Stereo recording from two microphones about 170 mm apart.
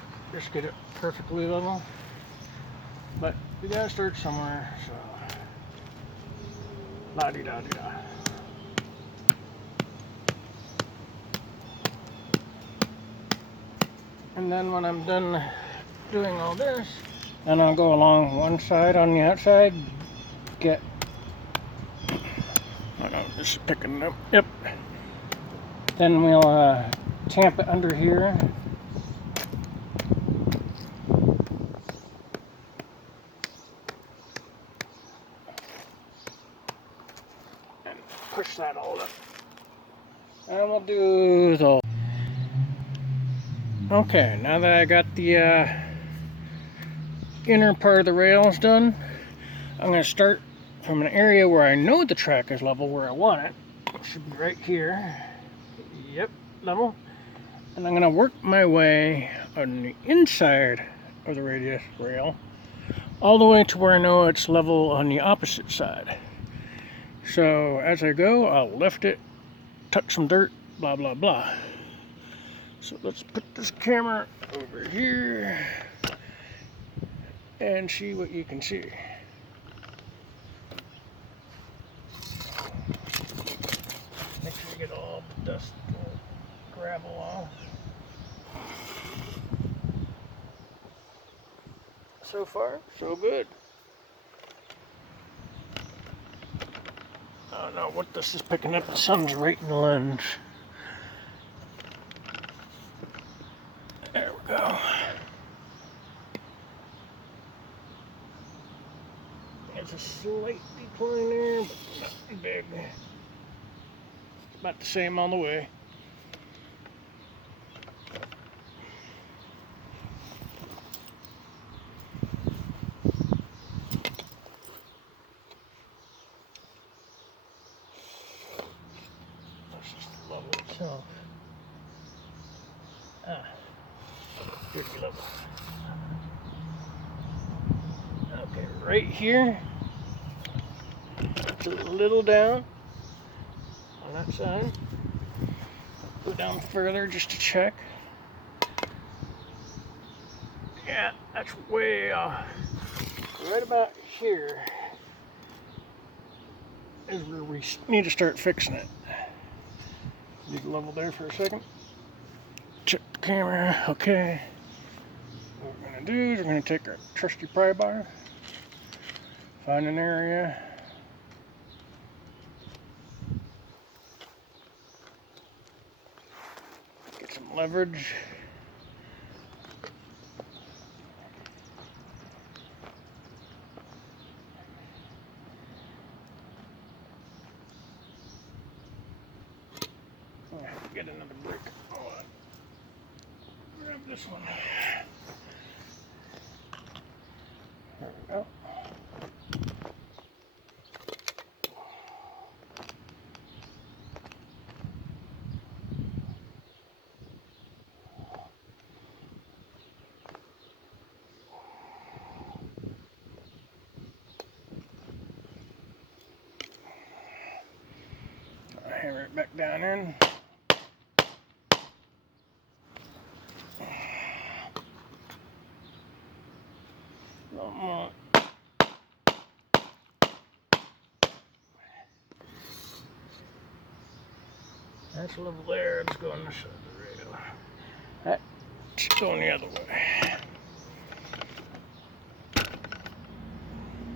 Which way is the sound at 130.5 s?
45° right (ahead or behind).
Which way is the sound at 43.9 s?
30° left (ahead or behind).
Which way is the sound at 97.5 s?
25° right (ahead or behind).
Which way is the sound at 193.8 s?
35° right (ahead or behind).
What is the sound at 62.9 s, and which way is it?
Speech, 40° left (ahead or behind).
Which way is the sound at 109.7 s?
55° right (ahead or behind).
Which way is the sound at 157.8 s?
55° right (ahead or behind).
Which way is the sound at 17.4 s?
45° left (ahead or behind).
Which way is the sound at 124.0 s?
40° right (ahead or behind).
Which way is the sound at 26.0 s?
40° left (ahead or behind).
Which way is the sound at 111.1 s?
50° right (ahead or behind).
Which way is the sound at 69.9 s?
35° left (ahead or behind).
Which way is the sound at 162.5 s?
45° right (ahead or behind).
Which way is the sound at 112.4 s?
45° right (ahead or behind).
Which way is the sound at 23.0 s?
55° left (ahead or behind).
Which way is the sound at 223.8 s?
55° right (ahead or behind).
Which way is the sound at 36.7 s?
10° left (ahead or behind).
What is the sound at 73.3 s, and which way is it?
Speech, 20° left (ahead or behind).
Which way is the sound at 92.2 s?
15° right (ahead or behind).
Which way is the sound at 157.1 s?
35° right (ahead or behind).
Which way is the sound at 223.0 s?
30° right (ahead or behind).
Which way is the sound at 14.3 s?
30° left (ahead or behind).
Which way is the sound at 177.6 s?
60° right (ahead or behind).